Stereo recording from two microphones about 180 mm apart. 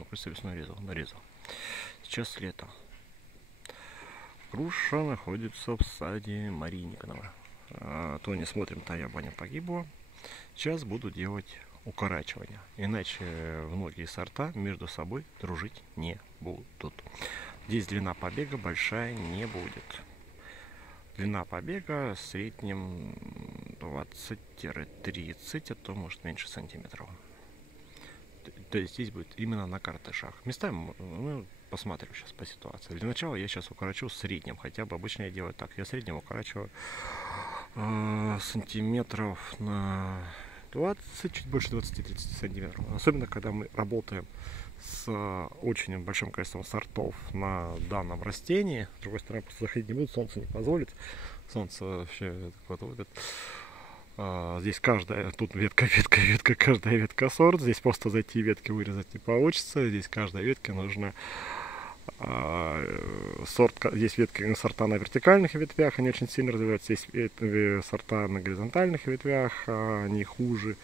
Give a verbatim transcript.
Представь, нарезал, нарезал. Сейчас лето. Груша находится в саде Марии Никоновой. А, то не смотрим, та яблоня погибла. Сейчас буду делать укорачивание. Иначе многие сорта между собой дружить не будут. Здесь длина побега большая не будет. Длина побега в среднем двадцать-тридцать, а то может меньше сантиметров. То есть здесь будет именно на картышах. Местами мы посмотрим сейчас по ситуации. Для начала я сейчас укорочу средним. Хотя бы обычно я делаю так. Я средним укорачиваю э, сантиметров на двадцать, чуть больше двадцати-тридцати сантиметров. Особенно когда мы работаем с очень большим количеством сортов на данном растении. С другой стороны, просто заходить не буду, солнце не позволит. Солнце вообще вот, вот, а, здесь каждая, тут ветка, ветка, ветка, каждая ветка сорт. Здесь просто зайти ветки вырезать не получится. Здесь каждой ветке нужно а, сорт. Здесь ветки, сорта на вертикальных ветвях, они очень сильно развиваются. Здесь сорта на горизонтальных ветвях, они хуже.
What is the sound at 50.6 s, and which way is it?
Speech, 15° right (ahead or behind).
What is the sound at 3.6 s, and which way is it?
Insect, 5° right (ahead or behind).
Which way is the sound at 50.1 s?
35° right (ahead or behind).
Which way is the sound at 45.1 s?
10° right (ahead or behind).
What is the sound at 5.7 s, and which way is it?
Speech, 10° left (ahead or behind).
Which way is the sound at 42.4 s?
15° right (ahead or behind).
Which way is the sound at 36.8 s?
20° left (ahead or behind).